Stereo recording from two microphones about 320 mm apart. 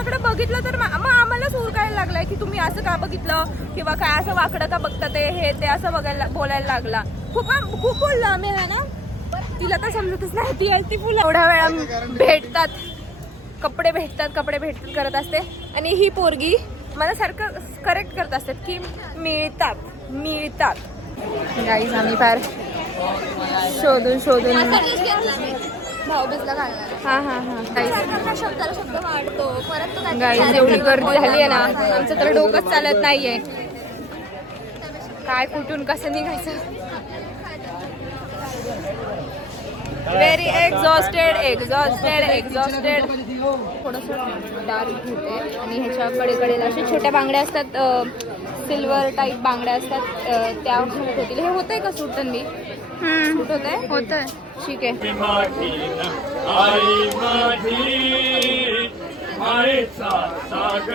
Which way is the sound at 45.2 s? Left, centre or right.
Centre.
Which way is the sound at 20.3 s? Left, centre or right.
Centre.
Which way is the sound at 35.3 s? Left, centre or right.
Centre.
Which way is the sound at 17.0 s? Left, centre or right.
Centre.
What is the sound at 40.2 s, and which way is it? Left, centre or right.
Speech, centre.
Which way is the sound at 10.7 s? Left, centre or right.
Right.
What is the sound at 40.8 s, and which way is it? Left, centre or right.
A man's voice, centre.